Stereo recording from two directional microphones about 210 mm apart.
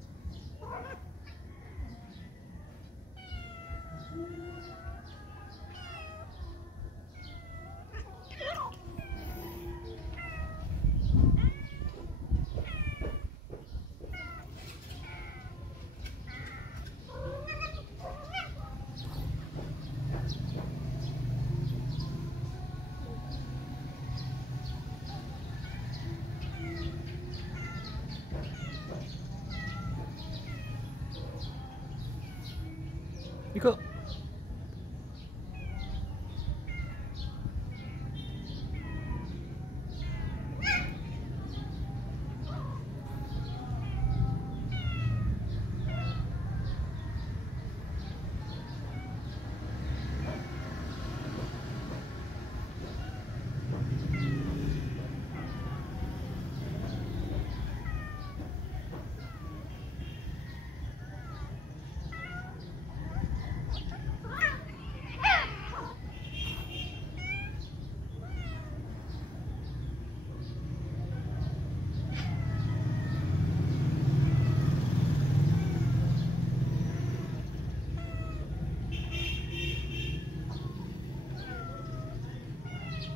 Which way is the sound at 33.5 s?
10° right (ahead or behind).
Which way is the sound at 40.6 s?
45° left (ahead or behind).